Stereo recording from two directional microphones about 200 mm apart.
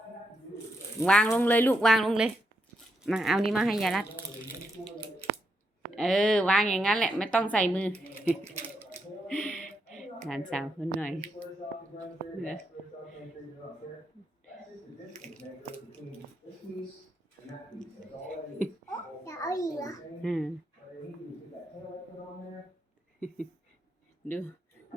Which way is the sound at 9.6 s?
40° left (ahead or behind).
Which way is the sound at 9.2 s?
5° left (ahead or behind).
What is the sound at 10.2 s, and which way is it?
A woman's voice, centre (ahead or behind).